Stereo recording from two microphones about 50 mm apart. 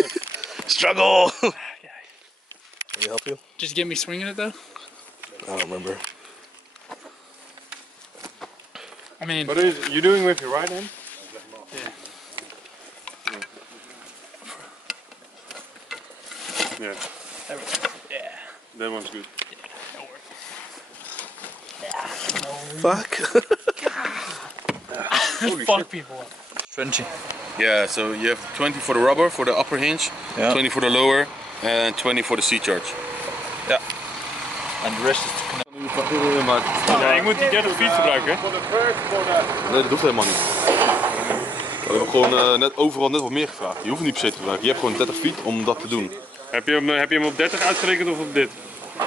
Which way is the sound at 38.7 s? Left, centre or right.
Right.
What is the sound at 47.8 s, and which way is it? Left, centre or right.
Speech, centre.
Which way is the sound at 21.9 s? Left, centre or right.
Centre.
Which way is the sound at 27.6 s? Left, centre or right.
Centre.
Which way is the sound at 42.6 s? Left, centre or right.
Left.